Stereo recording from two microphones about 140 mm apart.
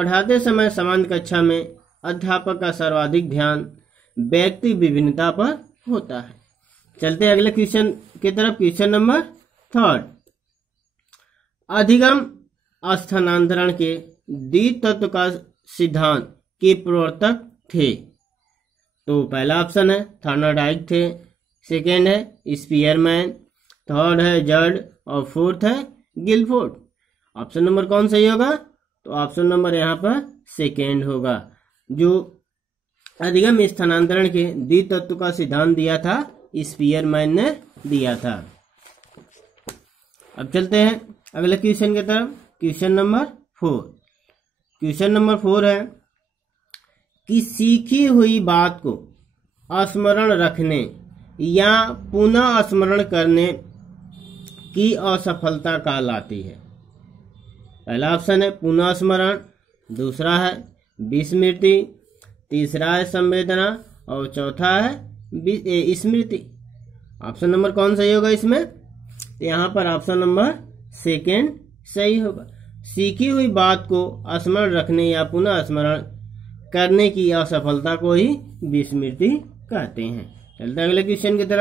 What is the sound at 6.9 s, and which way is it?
Speech, 15° left (ahead or behind).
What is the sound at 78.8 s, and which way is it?
Speech, 10° left (ahead or behind).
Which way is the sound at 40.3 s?
Centre (ahead or behind).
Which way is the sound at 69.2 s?
20° left (ahead or behind).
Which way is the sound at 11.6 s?
5° left (ahead or behind).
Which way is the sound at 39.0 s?
60° left (ahead or behind).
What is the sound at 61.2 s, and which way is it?
Speech, 10° left (ahead or behind).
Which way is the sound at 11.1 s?
10° left (ahead or behind).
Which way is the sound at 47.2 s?
15° left (ahead or behind).